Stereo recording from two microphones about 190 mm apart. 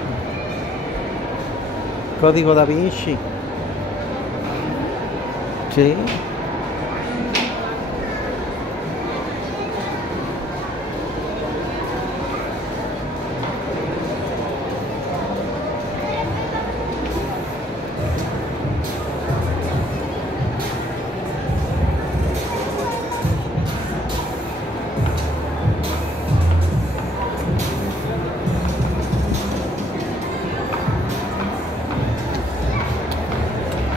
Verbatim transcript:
Código Da Vinci. Sí.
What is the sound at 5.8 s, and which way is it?
Speech, 50° left (ahead or behind).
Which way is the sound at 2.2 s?
30° left (ahead or behind).